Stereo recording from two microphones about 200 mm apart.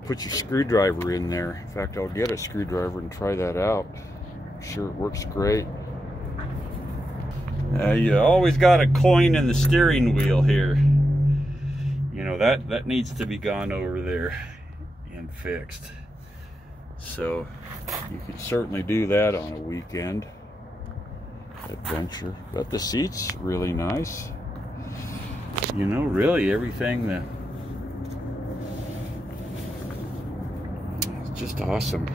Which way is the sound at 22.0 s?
20° left (ahead or behind).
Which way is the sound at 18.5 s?
15° left (ahead or behind).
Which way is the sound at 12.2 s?
Centre (ahead or behind).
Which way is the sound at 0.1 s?
20° left (ahead or behind).